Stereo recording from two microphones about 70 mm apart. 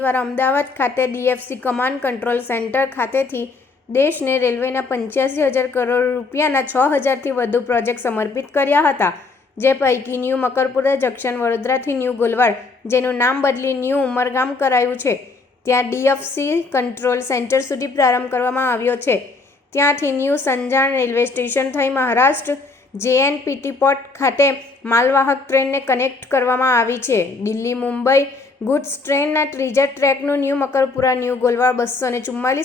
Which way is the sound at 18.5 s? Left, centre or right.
Left.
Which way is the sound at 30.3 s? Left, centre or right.
Left.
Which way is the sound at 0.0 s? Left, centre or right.
Left.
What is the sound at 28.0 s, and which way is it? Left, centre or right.
A woman's voice, left.